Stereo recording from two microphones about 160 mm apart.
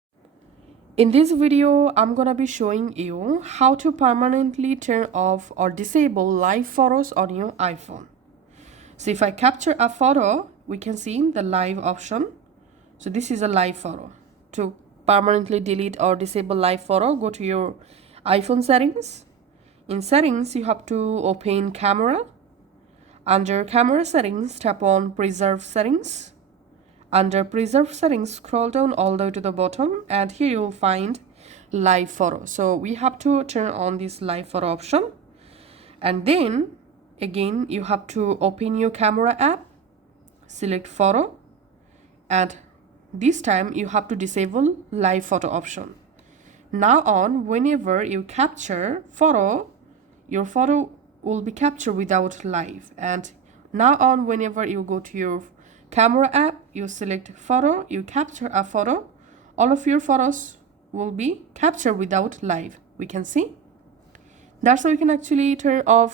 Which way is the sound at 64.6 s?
50° right (ahead or behind).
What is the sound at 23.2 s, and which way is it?
Speech, 45° right (ahead or behind).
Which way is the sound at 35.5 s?
40° right (ahead or behind).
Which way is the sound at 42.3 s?
45° right (ahead or behind).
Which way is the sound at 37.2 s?
40° right (ahead or behind).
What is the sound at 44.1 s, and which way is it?
Speech, 50° right (ahead or behind).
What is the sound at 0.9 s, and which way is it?
Speech, 40° right (ahead or behind).